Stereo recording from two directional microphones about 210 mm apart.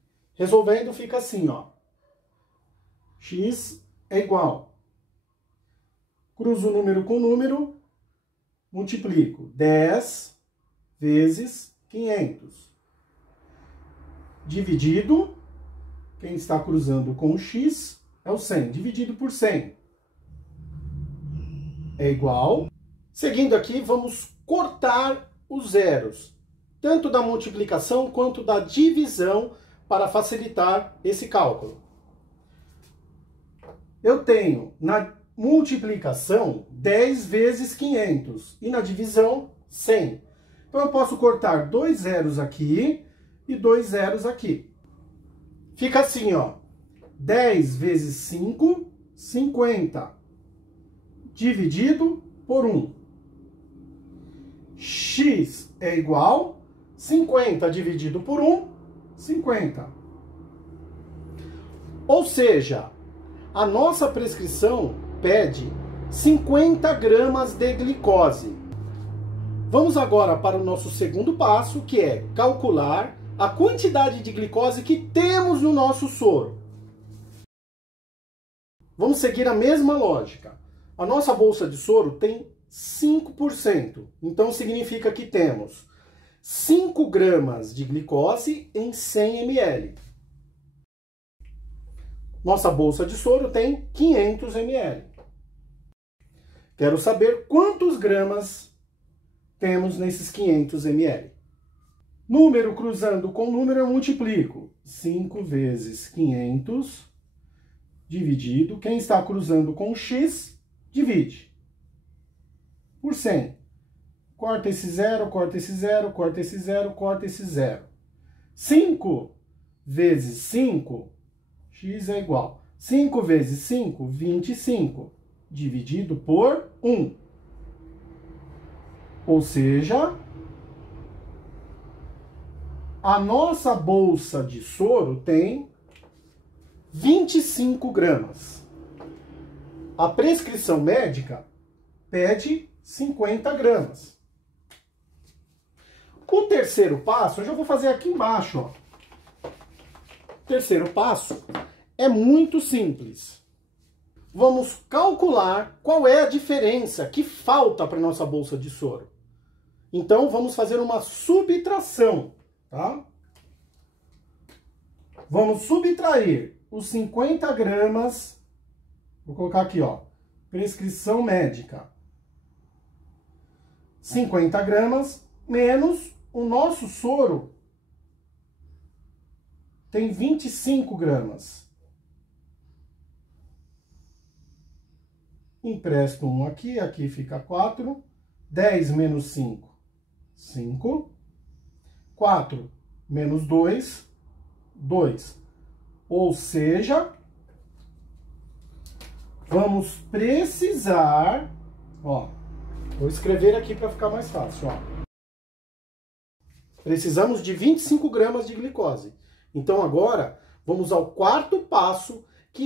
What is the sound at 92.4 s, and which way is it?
Speech, 15° left (ahead or behind).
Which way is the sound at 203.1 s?
25° left (ahead or behind).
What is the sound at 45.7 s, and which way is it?
Speech, 20° left (ahead or behind).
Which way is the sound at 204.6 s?
15° left (ahead or behind).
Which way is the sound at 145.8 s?
30° left (ahead or behind).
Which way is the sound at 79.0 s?
20° left (ahead or behind).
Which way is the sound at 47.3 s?
15° left (ahead or behind).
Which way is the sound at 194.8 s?
15° left (ahead or behind).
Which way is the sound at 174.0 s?
15° left (ahead or behind).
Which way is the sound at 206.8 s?
20° left (ahead or behind).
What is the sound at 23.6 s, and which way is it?
Speech, 20° left (ahead or behind).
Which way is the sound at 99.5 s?
10° left (ahead or behind).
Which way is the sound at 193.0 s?
15° left (ahead or behind).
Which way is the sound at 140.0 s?
20° left (ahead or behind).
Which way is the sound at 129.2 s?
10° left (ahead or behind).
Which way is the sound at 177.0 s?
20° left (ahead or behind).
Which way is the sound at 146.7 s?
20° left (ahead or behind).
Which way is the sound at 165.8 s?
15° left (ahead or behind).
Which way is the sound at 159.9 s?
20° left (ahead or behind).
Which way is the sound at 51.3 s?
15° left (ahead or behind).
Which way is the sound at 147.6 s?
10° left (ahead or behind).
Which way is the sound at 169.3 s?
15° left (ahead or behind).